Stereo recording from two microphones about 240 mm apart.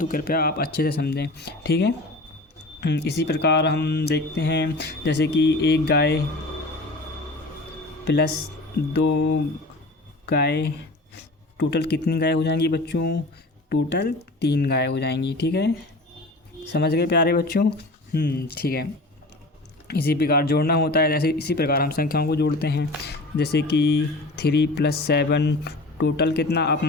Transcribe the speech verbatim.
तो कृपया आप अच्छे से समझें, ठीक है। इसी प्रकार हम देखते हैं जैसे कि एक गाय प्लस दो गाय, टोटल कितनी गाय हो जाएंगी बच्चों? टोटल तीन गाय हो जाएंगी, ठीक है। समझ गए प्यारे बच्चों? ठीक है। इसी प्रकार जोड़ना होता है, जैसे इसी प्रकार हम संख्याओं को जोड़ते हैं, जैसे कि थ्री प्लस सेवन, टोटल कितना? आप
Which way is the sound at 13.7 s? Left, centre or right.
Left.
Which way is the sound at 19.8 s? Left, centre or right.
Left.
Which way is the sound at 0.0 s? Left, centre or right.
Left.